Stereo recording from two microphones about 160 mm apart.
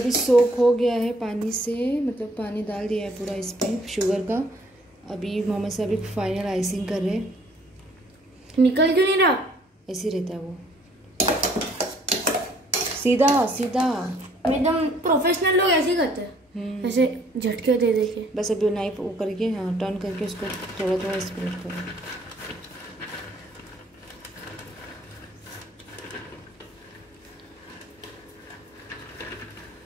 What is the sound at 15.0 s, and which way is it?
A woman's voice, 90° right.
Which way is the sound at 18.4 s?
Centre (ahead or behind).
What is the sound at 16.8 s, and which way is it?
A woman's voice, 90° right.